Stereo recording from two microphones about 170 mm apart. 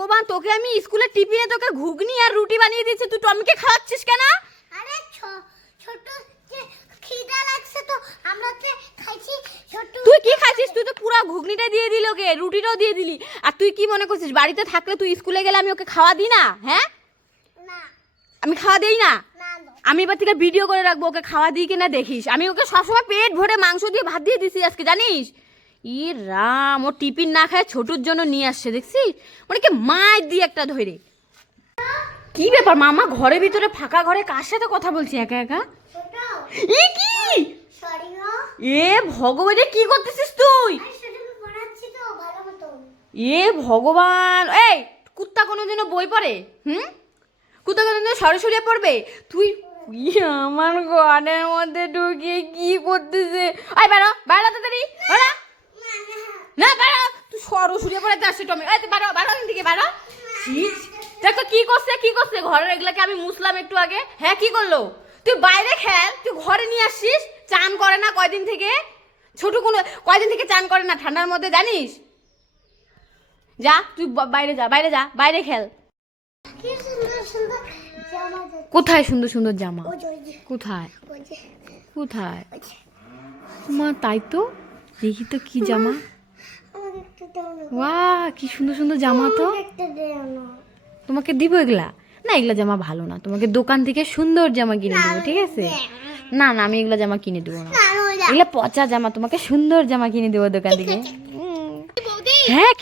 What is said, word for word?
বাবা তোকে আমি স্কুলে টিফিনে তোকে ঘুগনি আর রুটি বানিয়ে দিয়েছি, তুই টমিকে খাওয়াচ্ছিস কেন? আরে ছোট যে খিদা লাগছে তো আমরা তো খাইছি। ছোট তুই কি খাইছিস? তুই তো পুরো ঘুগনিটা দিয়ে দিলি ওকে, রুটিটাও দিয়ে দিলি। আর তুই কি মনে করছিস বাড়িতে থাকলে তুই স্কুলে গেলে আমি ওকে খাওয়া দিই না? হ্যাঁ না আমি খাওয়া দেই না। আমি এবার থেকে ভিডিও করে রাখবো ওকে খাওয়া দিই কিনা দেখিস। আমি ওকে সবসময় পেট ভরে মাংস দিয়ে ভাত দিয়ে দিছি আজকে, জানিস? ই রাম, ও টিফিন না খায় ছোটুর জন্য নিয়ে আসছে, দেখছিস? ওনাকে মাছ দিয়ে একটা ধরে। কি ব্যাপার মামা, ঘরের ভিতরে ফাঁকা ঘরে কার সাথে কথা বলছি একা একা? এ কি এ ভগবান, কি করতেছিস তুই? এ ভগবান, এই কুত্তা কোনোদিনও বই পড়ে? হুম, কুত্তা কোনোদিনও সরে সরিয়ে পড়বে? তুই আমার ঘরের মধ্যে ঢুকিয়ে কি করতেছে? আই বাড়ো বাড়ো তাড়াতাড়ি বাড়া না বাড়ো, তুই সরো সরিয়ে পড়াতে আসছে টমি। এই বাড়ো বাড়ো দিকে বাড়ো। দেখো কি করছে কি করছে ঘরের, এগুলাকে আমি মুছলাম একটু আগে। হ্যাঁ কি করলো? তুই বাইরে খেল, তুই ঘরে নিয়ে আসছিস। চান করে না কয়দিন থেকে, ছোট কোনো কয়দিন থেকে চান করে না ঠান্ডার মধ্যে, জানিস? যা তুই বাইরে যা, বাইরে যা, বাইরে খেল। কোথায় সুন্দর সুন্দর জামা? কোথায় কোথায় মা? তাই তো, দেখি তো কি জামা। বাহ কি সুন্দর সুন্দর জামা তো। তোমাকে দিব এগুলা? না এগুলা জামা ভালো না, তোমাকে দোকান থেকে সুন্দর জামা কিনে দেবো, ঠিক আছে? না না আমি এগুলা জামা কিনে দেবো না, এগুলা পচা জামা, তোমাকে সুন্দর জামা কিনে দেবো দোকান থেকে। হ্যাঁ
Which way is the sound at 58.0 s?
Centre (ahead or behind).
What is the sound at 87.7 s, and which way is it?
A child's voice, 5° right (ahead or behind).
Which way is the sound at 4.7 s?
5° left (ahead or behind).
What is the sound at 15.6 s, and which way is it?
A woman's voice, 20° left (ahead or behind).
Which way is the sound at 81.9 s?
Centre (ahead or behind).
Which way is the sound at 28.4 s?
Centre (ahead or behind).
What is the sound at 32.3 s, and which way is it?
A woman's voice, 10° right (ahead or behind).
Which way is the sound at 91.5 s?
10° right (ahead or behind).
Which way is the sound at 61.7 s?
10° right (ahead or behind).